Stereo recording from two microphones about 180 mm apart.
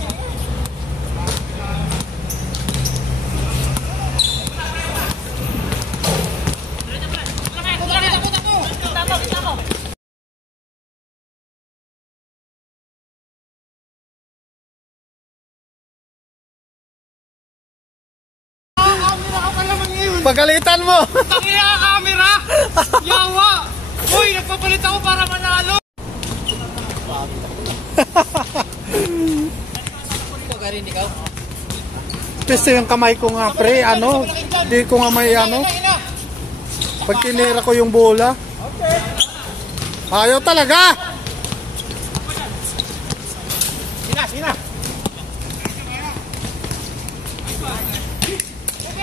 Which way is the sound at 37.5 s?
5° right (ahead or behind).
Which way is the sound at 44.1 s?
10° right (ahead or behind).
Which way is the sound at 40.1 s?
Centre (ahead or behind).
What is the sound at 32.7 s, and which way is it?
Speech, 10° right (ahead or behind).